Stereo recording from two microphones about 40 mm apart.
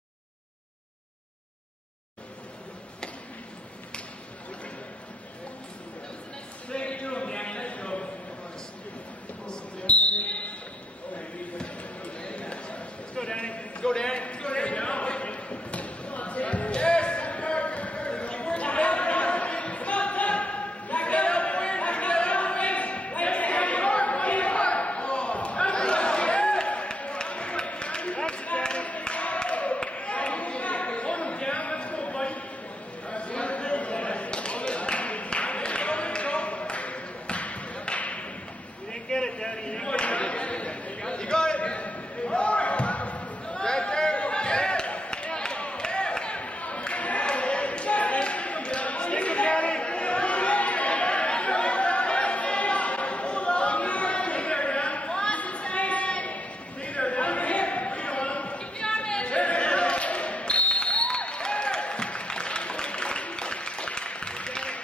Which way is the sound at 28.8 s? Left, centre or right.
Left.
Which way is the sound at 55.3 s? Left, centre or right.
Left.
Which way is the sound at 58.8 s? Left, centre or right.
Left.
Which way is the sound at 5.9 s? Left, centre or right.
Left.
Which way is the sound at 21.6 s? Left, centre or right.
Left.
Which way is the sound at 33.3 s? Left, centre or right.
Left.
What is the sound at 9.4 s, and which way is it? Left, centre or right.
Basketball bounce, left.